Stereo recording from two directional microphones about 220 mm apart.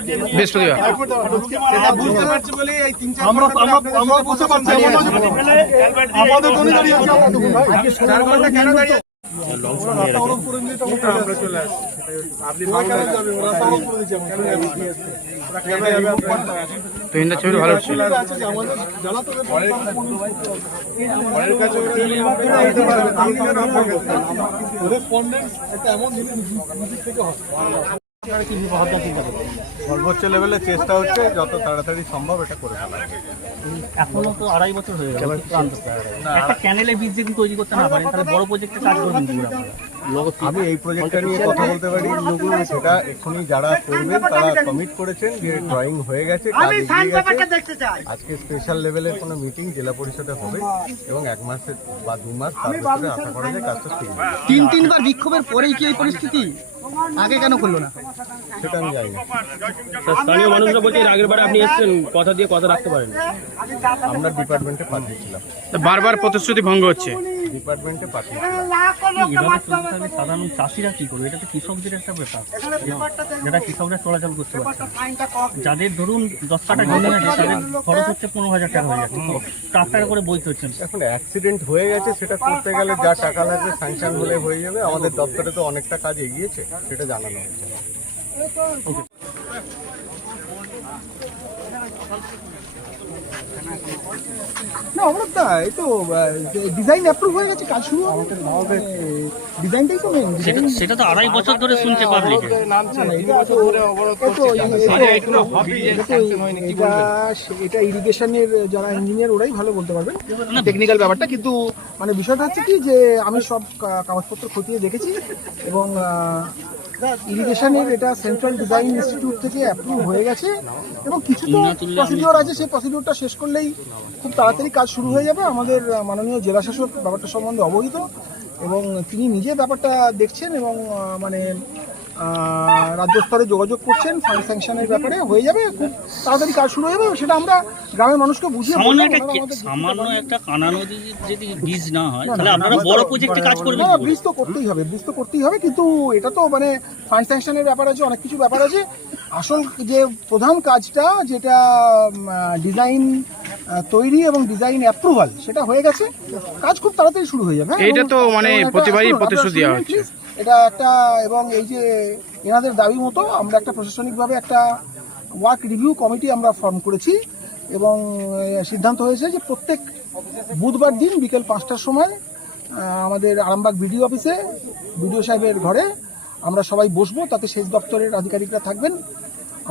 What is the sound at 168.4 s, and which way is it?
Speech, 20° left (ahead or behind).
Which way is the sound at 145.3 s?
15° left (ahead or behind).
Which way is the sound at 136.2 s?
15° left (ahead or behind).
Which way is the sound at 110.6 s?
10° left (ahead or behind).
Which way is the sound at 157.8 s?
Centre (ahead or behind).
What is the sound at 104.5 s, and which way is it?
Speech, 40° left (ahead or behind).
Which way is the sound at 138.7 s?
35° left (ahead or behind).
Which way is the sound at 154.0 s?
20° left (ahead or behind).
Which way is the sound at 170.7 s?
25° left (ahead or behind).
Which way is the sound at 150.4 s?
20° left (ahead or behind).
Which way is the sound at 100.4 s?
40° left (ahead or behind).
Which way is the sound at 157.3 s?
15° left (ahead or behind).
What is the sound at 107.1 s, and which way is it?
Speech, 20° left (ahead or behind).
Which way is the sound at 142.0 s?
35° left (ahead or behind).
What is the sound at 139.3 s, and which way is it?
Speech, 35° right (ahead or behind).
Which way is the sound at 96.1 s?
20° left (ahead or behind).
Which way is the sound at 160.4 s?
20° left (ahead or behind).